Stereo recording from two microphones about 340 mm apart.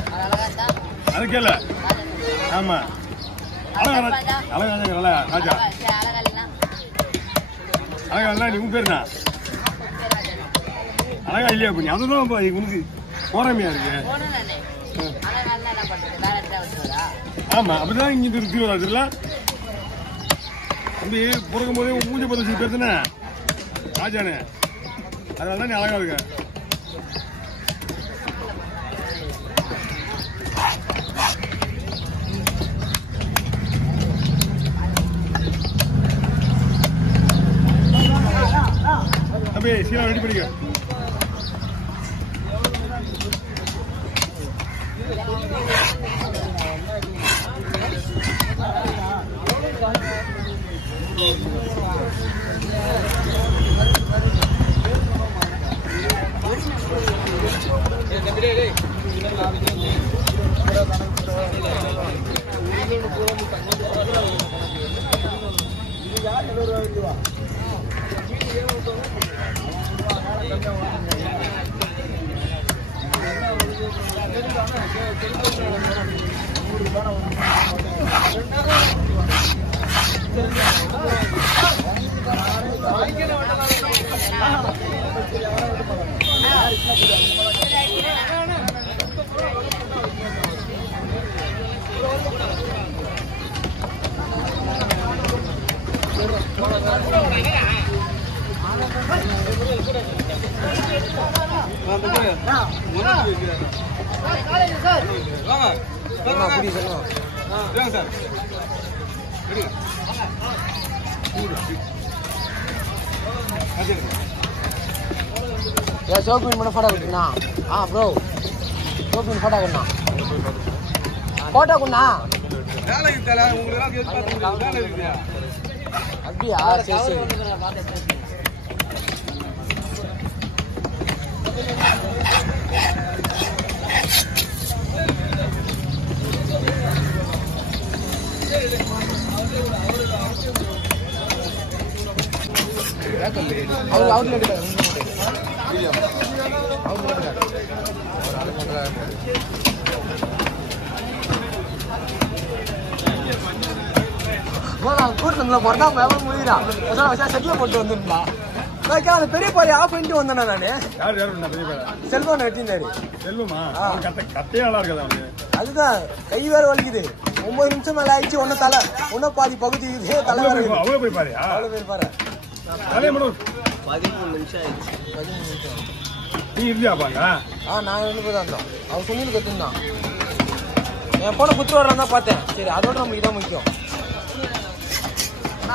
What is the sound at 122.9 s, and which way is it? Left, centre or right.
Speech, left.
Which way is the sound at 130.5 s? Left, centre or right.
Left.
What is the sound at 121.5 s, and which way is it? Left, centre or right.
Speech, centre.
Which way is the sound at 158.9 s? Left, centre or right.
Centre.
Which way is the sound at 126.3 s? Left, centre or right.
Centre.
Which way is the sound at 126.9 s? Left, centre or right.
Left.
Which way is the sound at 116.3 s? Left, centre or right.
Centre.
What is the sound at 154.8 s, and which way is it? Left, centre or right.
Speech, centre.